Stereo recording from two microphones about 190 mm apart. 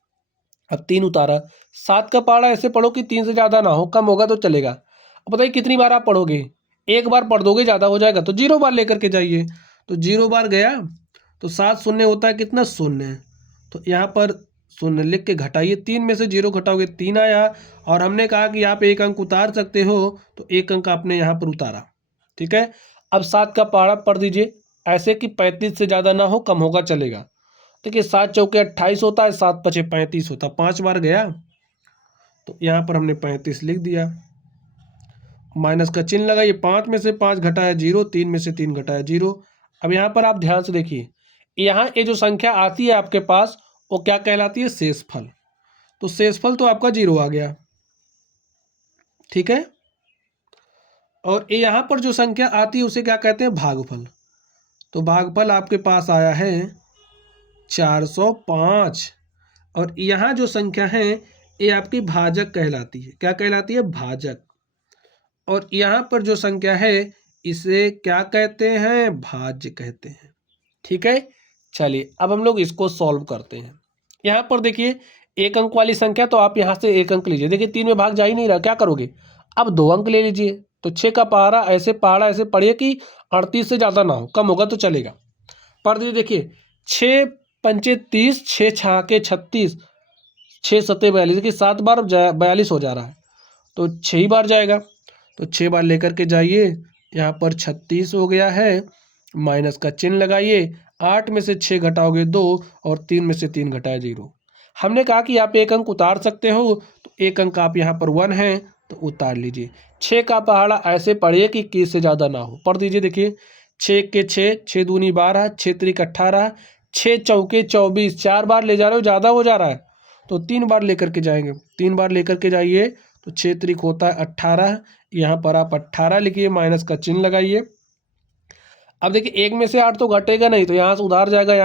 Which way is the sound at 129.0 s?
40° right (ahead or behind).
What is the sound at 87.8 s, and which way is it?
Speech, 40° right (ahead or behind).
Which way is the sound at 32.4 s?
45° right (ahead or behind).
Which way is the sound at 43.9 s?
35° right (ahead or behind).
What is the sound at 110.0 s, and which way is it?
Speech, 35° right (ahead or behind).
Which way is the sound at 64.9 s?
60° right (ahead or behind).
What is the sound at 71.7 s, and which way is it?
Speech, 35° right (ahead or behind).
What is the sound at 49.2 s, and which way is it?
Speech, 45° right (ahead or behind).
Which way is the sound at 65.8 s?
65° right (ahead or behind).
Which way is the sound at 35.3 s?
50° right (ahead or behind).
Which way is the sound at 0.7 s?
40° right (ahead or behind).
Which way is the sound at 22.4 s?
50° right (ahead or behind).